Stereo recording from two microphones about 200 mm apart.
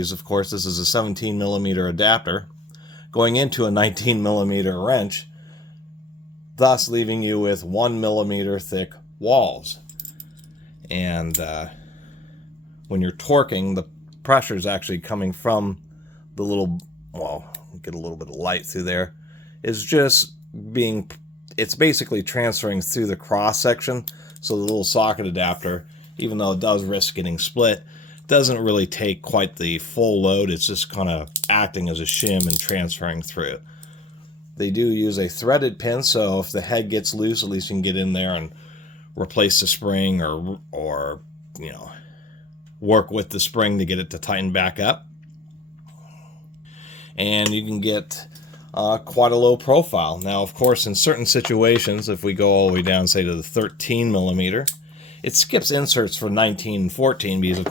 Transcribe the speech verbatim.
Of course, this is a seventeen millimeter adapter going into a nineteen millimeter wrench, thus leaving you with one millimeter thick walls. And uh, when you're torquing, the pressure is actually coming from the little, well, get a little bit of light through there, is just being, it's basically transferring through the cross section. So the little socket adapter, even though it does risk getting split, doesn't really take quite the full load. It's just kind of acting as a shim and transferring through. They do use a threaded pin, so if the head gets loose, at least you can get in there and replace the spring, or or you know, work with the spring to get it to tighten back up. And you can get uh, quite a low profile. Now, of course, in certain situations, if we go all the way down, say to the thirteen millimeter, it skips inserts for nineteen and fourteen because, of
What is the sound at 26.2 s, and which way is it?
Speech, 25° left (ahead or behind).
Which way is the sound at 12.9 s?
35° left (ahead or behind).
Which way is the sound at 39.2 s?
40° left (ahead or behind).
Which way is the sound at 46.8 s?
35° left (ahead or behind).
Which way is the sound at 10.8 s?
35° left (ahead or behind).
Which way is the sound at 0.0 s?
20° left (ahead or behind).